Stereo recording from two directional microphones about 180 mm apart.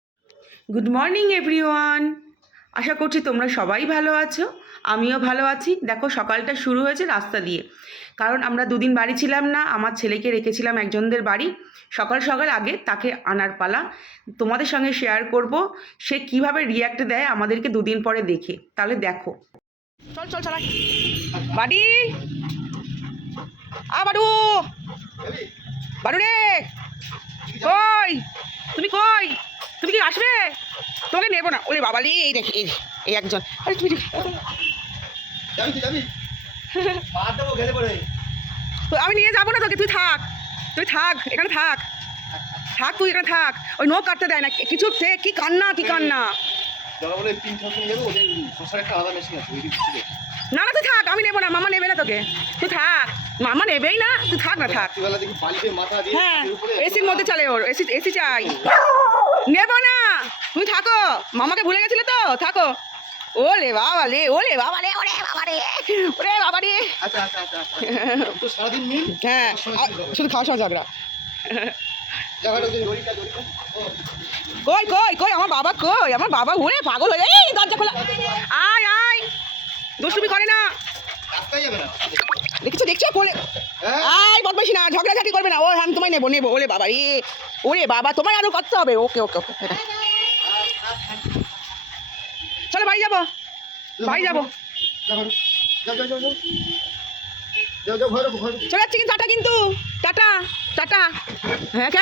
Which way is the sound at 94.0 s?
10° left (ahead or behind).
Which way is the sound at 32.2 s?
45° left (ahead or behind).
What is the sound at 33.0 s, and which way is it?
Speech, 10° left (ahead or behind).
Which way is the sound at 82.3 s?
40° left (ahead or behind).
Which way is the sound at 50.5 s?
10° left (ahead or behind).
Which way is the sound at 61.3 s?
25° left (ahead or behind).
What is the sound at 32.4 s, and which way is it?
Speech, 25° left (ahead or behind).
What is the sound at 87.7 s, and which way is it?
A woman's voice, 25° left (ahead or behind).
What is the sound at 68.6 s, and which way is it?
Speech, 40° left (ahead or behind).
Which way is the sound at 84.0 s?
30° left (ahead or behind).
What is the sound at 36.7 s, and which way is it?
Speech, centre (ahead or behind).